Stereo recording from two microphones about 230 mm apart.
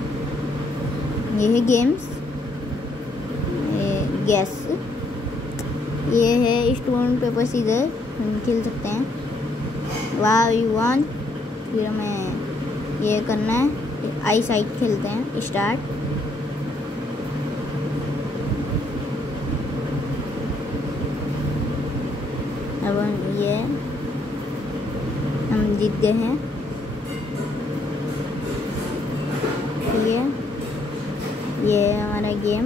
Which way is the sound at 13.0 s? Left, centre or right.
Centre.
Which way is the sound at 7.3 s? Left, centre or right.
Centre.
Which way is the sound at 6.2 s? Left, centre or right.
Centre.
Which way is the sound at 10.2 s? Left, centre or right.
Centre.